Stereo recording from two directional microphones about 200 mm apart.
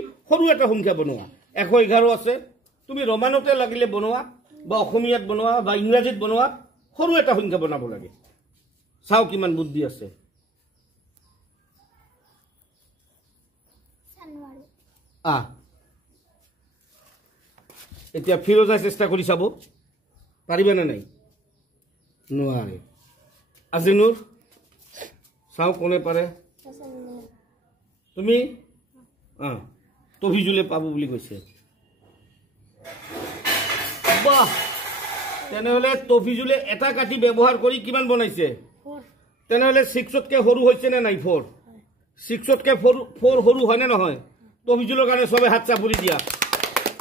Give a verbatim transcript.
সৰু এটা সংখ্যা বনোৱা এশ এঘাৰ আছে তুমি ৰোমানতে লাগিলে বনোৱা বা অসমীয়াত বনোৱা বা ইংৰাজীত বনোৱা সৰু এটা সংখ্যা বনাব লাগে চাও কিমান বুদ্ধি আছে জানুৱাৰী আ এতিয়া ফিৰোজা চেষ্টা কৰি চাব পাৰিবে না নাই নোৱাৰে আজিনুৰ চাও কোনে পাৰে তুমি আ তফিজুলে পাব বুলি কৈছে বাহ তেনেহলে তফিজুলে এটা কাটি ব্যৱহাৰ কৰি কিমান বনাইছে তেনেহলে ছয় কে সৰু হৈছে নে নাই চাৰি ছয় কে চাৰি সৰু হয় নে নহয় তফিজুলৰ কাৰণে সবে হাত চাপৰি দিয়া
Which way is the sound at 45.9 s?
40° right (ahead or behind).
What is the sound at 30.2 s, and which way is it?
A man's voice, 35° left (ahead or behind).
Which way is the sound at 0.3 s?
40° left (ahead or behind).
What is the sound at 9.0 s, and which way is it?
A man's voice, 30° left (ahead or behind).